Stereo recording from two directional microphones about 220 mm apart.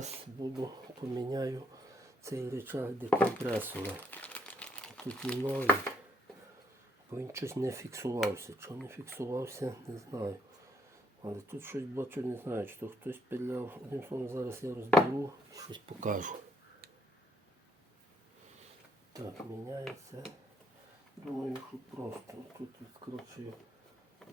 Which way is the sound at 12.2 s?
10° right (ahead or behind).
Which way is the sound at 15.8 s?
35° right (ahead or behind).